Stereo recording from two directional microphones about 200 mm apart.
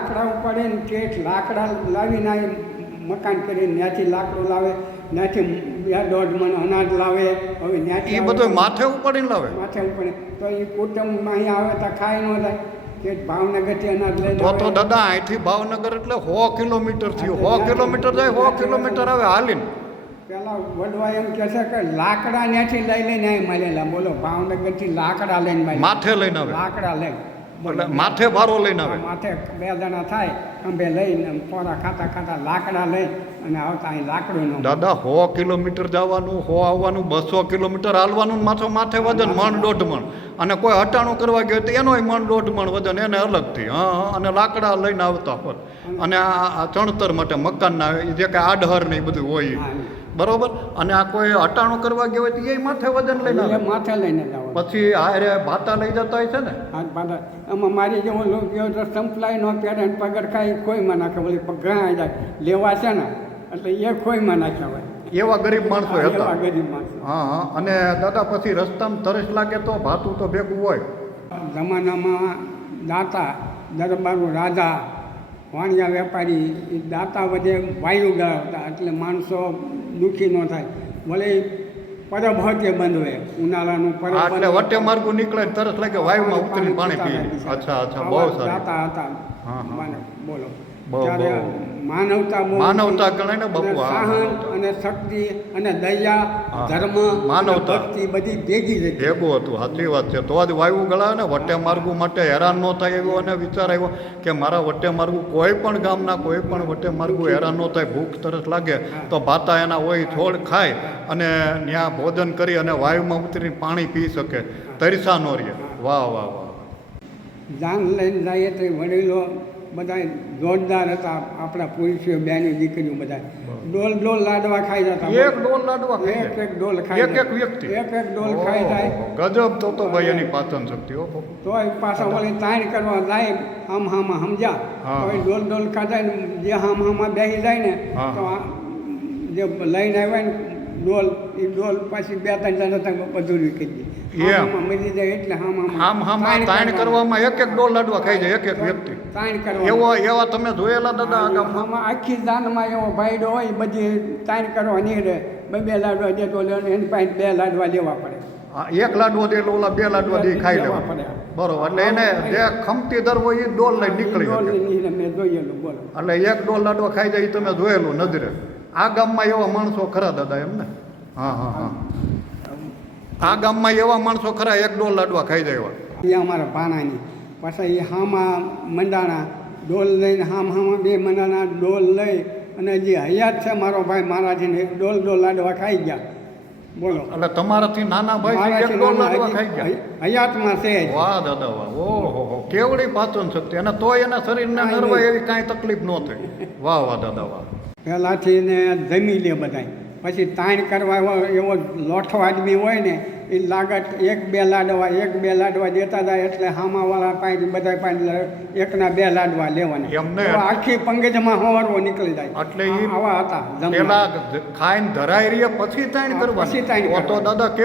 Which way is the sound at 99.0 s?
5° right (ahead or behind).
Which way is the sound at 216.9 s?
5° right (ahead or behind).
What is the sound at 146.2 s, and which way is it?
A man's voice, 15° left (ahead or behind).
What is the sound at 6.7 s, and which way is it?
Speech, 40° left (ahead or behind).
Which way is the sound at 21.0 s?
15° left (ahead or behind).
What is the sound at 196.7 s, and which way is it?
A man's voice, 5° right (ahead or behind).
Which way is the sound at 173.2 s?
10° right (ahead or behind).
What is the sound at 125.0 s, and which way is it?
A man's voice, 5° right (ahead or behind).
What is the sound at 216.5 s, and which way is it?
A man's voice, 15° left (ahead or behind).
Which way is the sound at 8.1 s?
5° right (ahead or behind).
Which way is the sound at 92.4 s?
5° right (ahead or behind).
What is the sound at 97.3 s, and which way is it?
A man's voice, 5° right (ahead or behind).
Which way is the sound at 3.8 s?
15° left (ahead or behind).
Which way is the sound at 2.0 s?
10° left (ahead or behind).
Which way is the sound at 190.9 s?
5° right (ahead or behind).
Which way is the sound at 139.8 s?
10° left (ahead or behind).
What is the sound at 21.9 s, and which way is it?
A woman's voice, 15° left (ahead or behind).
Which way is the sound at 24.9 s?
20° left (ahead or behind).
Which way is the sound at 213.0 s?
10° left (ahead or behind).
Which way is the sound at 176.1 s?
20° left (ahead or behind).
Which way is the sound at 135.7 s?
15° left (ahead or behind).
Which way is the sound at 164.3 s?
10° left (ahead or behind).